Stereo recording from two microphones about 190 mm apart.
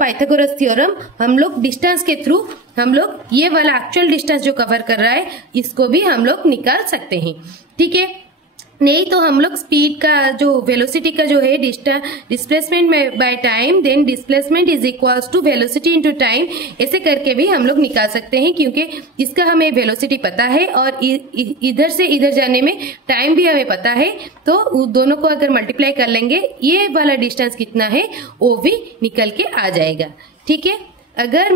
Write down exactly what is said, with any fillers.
Pythagoras theorem हम लोग distance के थ्रू हम लोग ये वाला एक्चुअल डिस्टेंस जो कवर कर रहा है इसको भी हम लोग निकाल सकते हैं। ठीक है, नहीं तो हम लोग स्पीड का जो वेलोसिटी का जो है displacement by time then displacement is equals to velocity into time, ऐसे करके भी हम लोग निकाल सकते हैं, क्योंकि इसका हमें वेलोसिटी पता है और इधर से इधर जाने में टाइम भी हमें पता है, तो दोनों को अगर मल्टीप्लाई कर लेंगे ये वाला डिस्टेंस कितना है वो भी निकल के आ जाएगा। ठीक है, अगर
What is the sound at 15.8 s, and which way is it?
A woman's voice, 55° right (ahead or behind).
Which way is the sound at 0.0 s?
45° right (ahead or behind).